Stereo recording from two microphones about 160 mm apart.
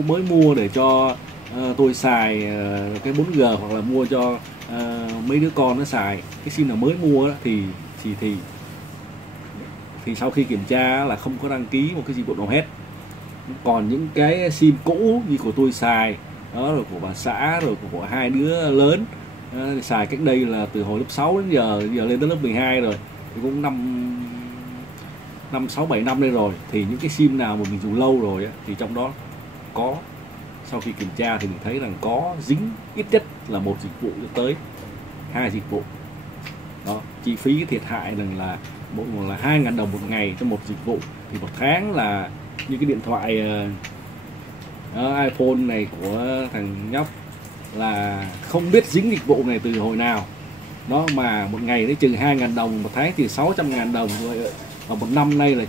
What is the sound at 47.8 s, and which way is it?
Speech, 20° left (ahead or behind).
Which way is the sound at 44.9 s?
20° left (ahead or behind).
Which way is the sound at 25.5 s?
20° left (ahead or behind).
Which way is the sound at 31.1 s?
20° left (ahead or behind).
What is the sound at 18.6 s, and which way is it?
Speech, 25° left (ahead or behind).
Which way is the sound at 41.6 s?
25° left (ahead or behind).